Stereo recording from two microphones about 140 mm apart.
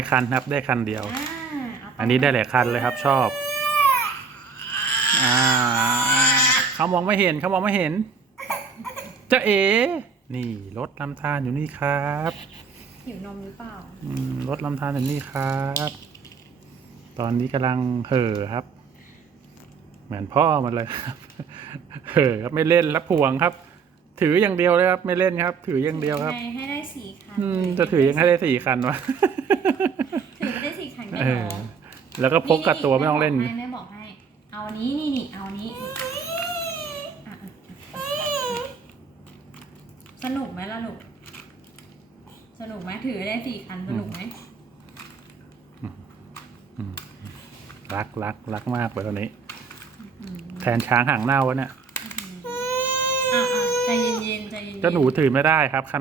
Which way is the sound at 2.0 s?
5° right (ahead or behind).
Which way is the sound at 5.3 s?
25° right (ahead or behind).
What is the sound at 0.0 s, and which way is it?
Speech, 10° right (ahead or behind).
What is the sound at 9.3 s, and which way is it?
Speech, 10° right (ahead or behind).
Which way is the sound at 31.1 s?
15° right (ahead or behind).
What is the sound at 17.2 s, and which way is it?
Speech, 30° right (ahead or behind).